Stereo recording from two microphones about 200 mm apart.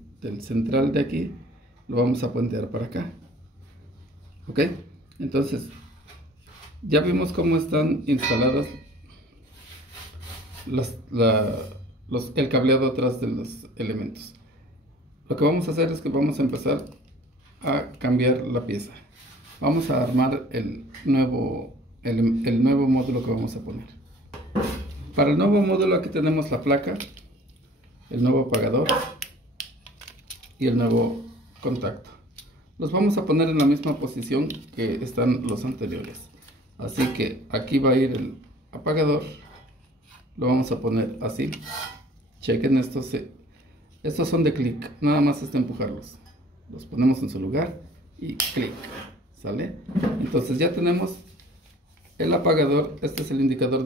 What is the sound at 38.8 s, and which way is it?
Speech, 55° right (ahead or behind).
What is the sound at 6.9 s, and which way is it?
Speech, 55° right (ahead or behind).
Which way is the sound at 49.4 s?
55° right (ahead or behind).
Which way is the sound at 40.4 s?
55° right (ahead or behind).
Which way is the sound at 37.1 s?
55° right (ahead or behind).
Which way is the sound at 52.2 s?
55° right (ahead or behind).